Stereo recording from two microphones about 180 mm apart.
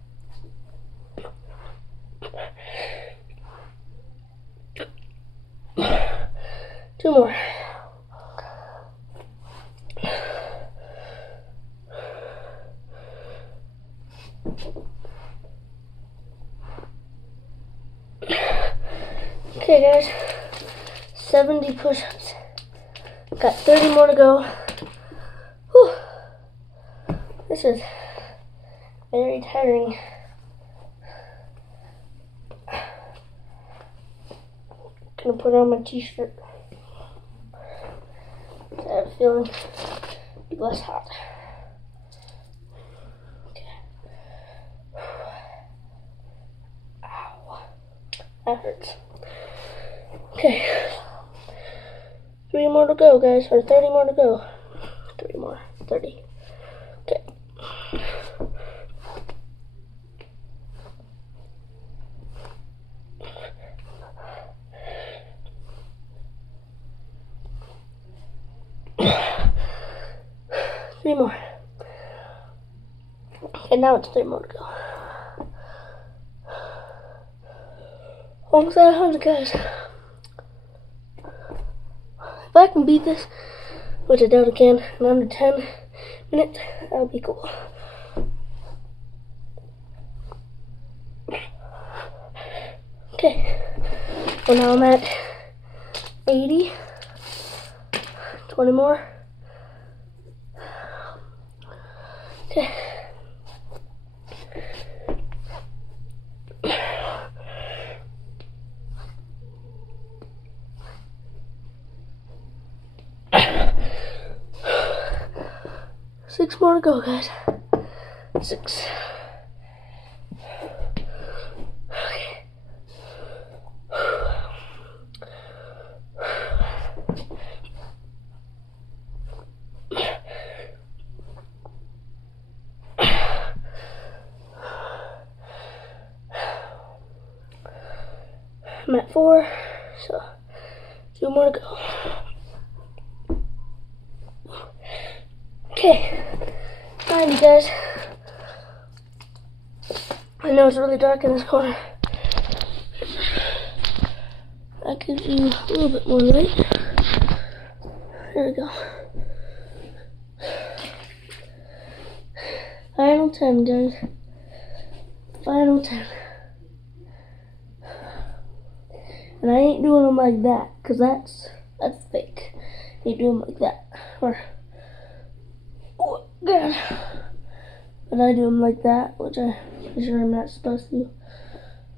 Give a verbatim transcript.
Two more. Okay guys, seventy push-ups. Got thirty more to go. Whew. This is very tiring. Gonna put on my t-shirt. I have a feeling it'll be less hot. Okay. Ow. That hurts. Okay. Three more to go, guys. Or thirty more to go. Three more. Thirty. Okay. Three more. And now it's three more to go. Almost at one hundred, guys. If I can beat this, which I doubt I can, in under ten minutes, that would be cool. Okay. Well, now I'm at eighty. twenty more. Okay. Six more to go, guys. Six. Okay. I'm at four, so two more to go. Okay, ninety, guys. I know it's really dark in this corner. That gives you a little bit more light. There we go. Final ten, guys. Final ten. And I ain't doing them like that, cause that's that's fake. You do them like that, or oh god. But I do them like that, which I'm pretty sure I'm not supposed to.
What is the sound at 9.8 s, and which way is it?
Gasp, 5° left (ahead or behind).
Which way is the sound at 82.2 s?
5° right (ahead or behind).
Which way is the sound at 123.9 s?
5° left (ahead or behind).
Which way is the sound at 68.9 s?
5° left (ahead or behind).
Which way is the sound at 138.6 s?
10° left (ahead or behind).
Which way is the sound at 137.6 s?
10° left (ahead or behind).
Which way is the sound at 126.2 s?
5° left (ahead or behind).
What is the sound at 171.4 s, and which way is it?
Whispering, 5° left (ahead or behind).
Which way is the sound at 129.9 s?
5° left (ahead or behind).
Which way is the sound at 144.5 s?
10° left (ahead or behind).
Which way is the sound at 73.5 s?
5° left (ahead or behind).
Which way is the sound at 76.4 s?
5° left (ahead or behind).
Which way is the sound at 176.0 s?
10° left (ahead or behind).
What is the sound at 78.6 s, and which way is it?
A woman's voice, 10° left (ahead or behind).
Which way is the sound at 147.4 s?
20° left (ahead or behind).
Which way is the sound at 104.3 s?
5° left (ahead or behind).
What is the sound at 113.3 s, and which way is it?
Throat clearing, 5° left (ahead or behind).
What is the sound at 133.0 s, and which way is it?
Gasp, 10° left (ahead or behind).